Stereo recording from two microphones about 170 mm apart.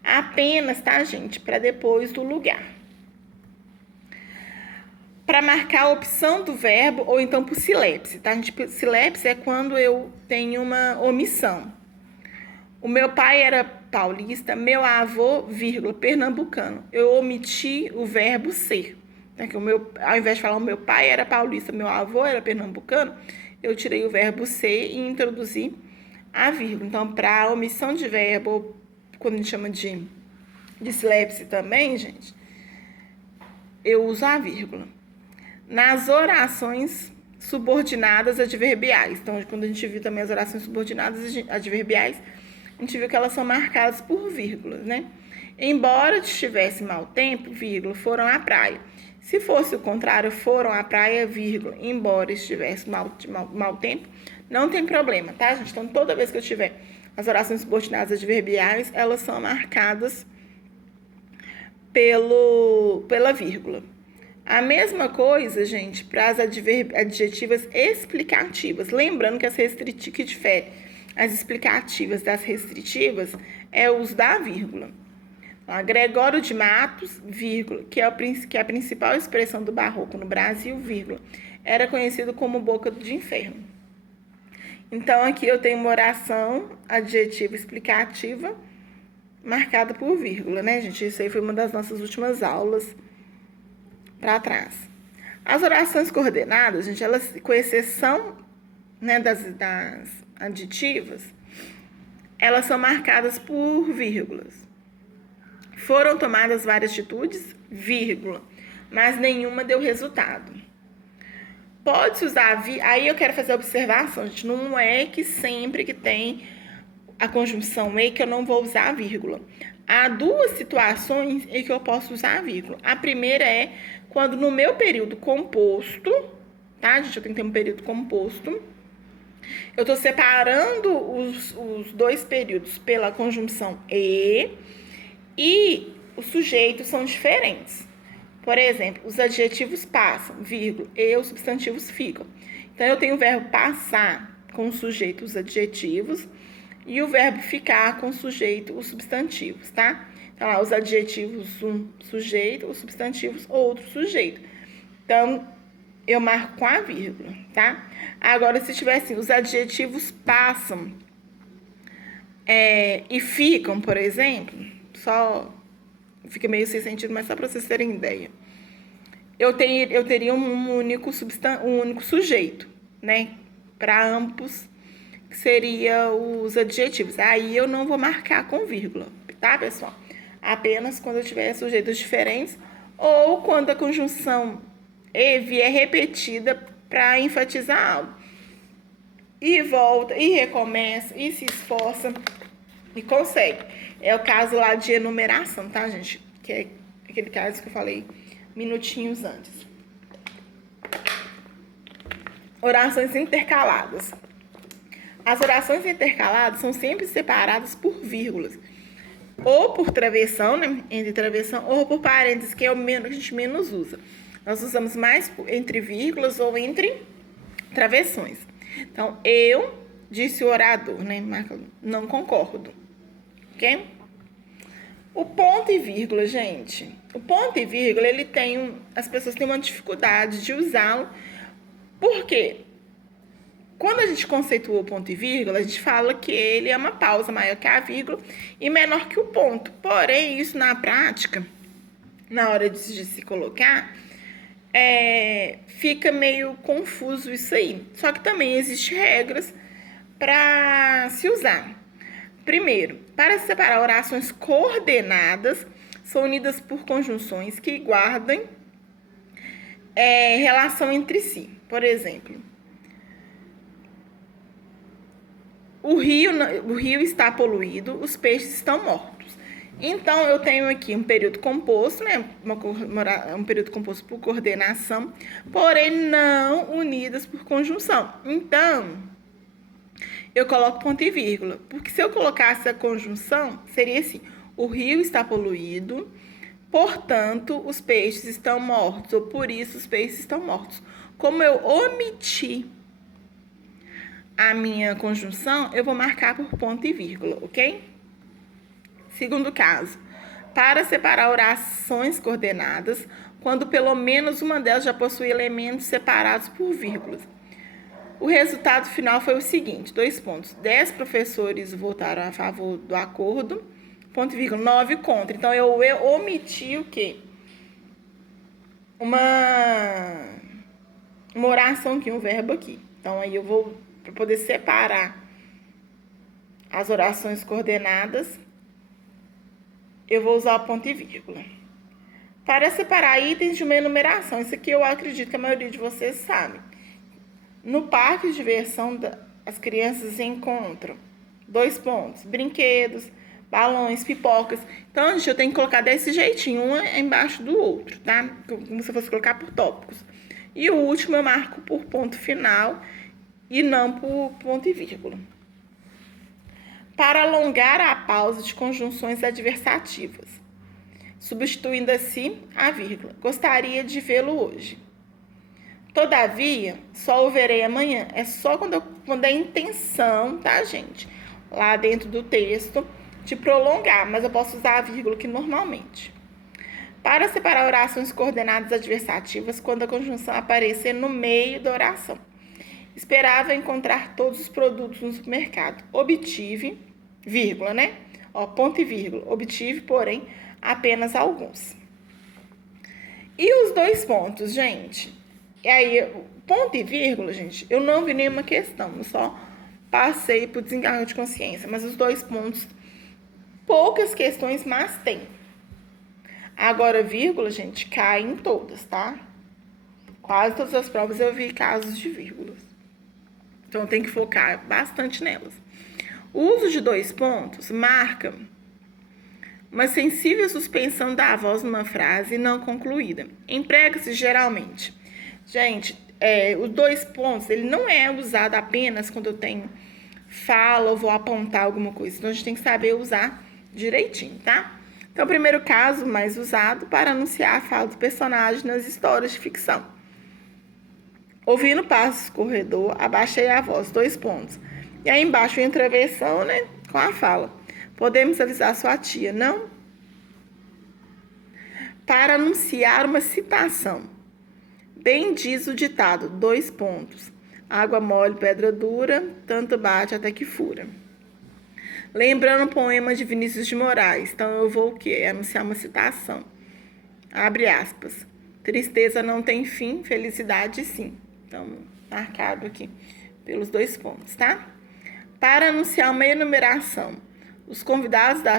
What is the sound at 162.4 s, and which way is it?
A woman's voice, 65° left (ahead or behind).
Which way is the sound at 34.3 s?
75° left (ahead or behind).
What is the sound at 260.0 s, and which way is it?
A woman's voice, 60° left (ahead or behind).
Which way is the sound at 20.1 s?
65° left (ahead or behind).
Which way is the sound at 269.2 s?
65° left (ahead or behind).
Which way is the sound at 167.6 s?
65° left (ahead or behind).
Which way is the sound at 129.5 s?
60° left (ahead or behind).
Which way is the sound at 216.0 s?
65° left (ahead or behind).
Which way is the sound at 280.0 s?
65° left (ahead or behind).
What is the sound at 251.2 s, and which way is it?
A woman's voice, 65° left (ahead or behind).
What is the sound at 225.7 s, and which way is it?
A woman's voice, 65° left (ahead or behind).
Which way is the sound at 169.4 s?
70° left (ahead or behind).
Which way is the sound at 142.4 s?
60° left (ahead or behind).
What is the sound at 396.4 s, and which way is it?
Speech, 25° right (ahead or behind).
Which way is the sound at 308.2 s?
70° left (ahead or behind).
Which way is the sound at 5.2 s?
65° left (ahead or behind).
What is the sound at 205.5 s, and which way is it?
A woman's voice, 55° left (ahead or behind).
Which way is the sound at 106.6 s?
70° left (ahead or behind).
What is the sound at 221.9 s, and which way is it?
A woman's voice, 80° left.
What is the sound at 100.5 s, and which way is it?
Speech, 80° left.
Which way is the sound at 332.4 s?
50° left (ahead or behind).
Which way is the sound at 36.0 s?
70° left (ahead or behind).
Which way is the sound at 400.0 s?
65° left (ahead or behind).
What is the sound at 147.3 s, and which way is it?
A woman's voice, 60° left (ahead or behind).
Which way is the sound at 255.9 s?
65° left (ahead or behind).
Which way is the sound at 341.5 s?
55° left (ahead or behind).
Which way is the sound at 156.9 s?
30° right (ahead or behind).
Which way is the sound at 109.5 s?
60° left (ahead or behind).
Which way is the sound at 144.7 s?
55° left (ahead or behind).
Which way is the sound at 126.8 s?
60° left (ahead or behind).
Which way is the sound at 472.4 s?
70° left (ahead or behind).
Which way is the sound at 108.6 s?
60° left (ahead or behind).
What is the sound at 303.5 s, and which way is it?
Speech, 75° left (ahead or behind).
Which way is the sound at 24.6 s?
65° left (ahead or behind).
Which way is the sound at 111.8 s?
60° left (ahead or behind).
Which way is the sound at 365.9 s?
55° left (ahead or behind).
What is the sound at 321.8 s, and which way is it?
A woman's voice, 55° left (ahead or behind).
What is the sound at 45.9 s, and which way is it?
Speech, 65° left (ahead or behind).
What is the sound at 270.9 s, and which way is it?
Speech, 10° left (ahead or behind).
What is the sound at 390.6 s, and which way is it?
A woman's voice, 50° left (ahead or behind).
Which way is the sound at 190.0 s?
60° left (ahead or behind).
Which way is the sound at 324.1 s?
50° left (ahead or behind).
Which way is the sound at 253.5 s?
60° left (ahead or behind).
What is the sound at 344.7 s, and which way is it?
A woman's voice, 70° left (ahead or behind).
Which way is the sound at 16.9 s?
65° left (ahead or behind).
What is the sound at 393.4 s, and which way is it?
A woman's voice, 60° left (ahead or behind).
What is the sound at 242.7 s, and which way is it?
A woman's voice, 60° left (ahead or behind).